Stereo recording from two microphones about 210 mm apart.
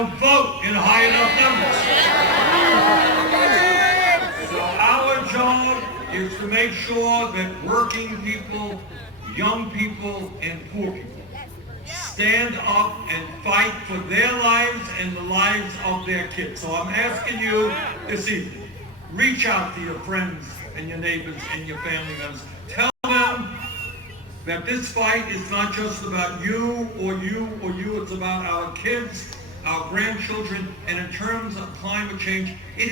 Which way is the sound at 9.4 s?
55° right (ahead or behind).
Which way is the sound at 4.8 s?
60° right (ahead or behind).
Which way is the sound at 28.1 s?
60° right (ahead or behind).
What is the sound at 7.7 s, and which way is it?
Speech, 60° right (ahead or behind).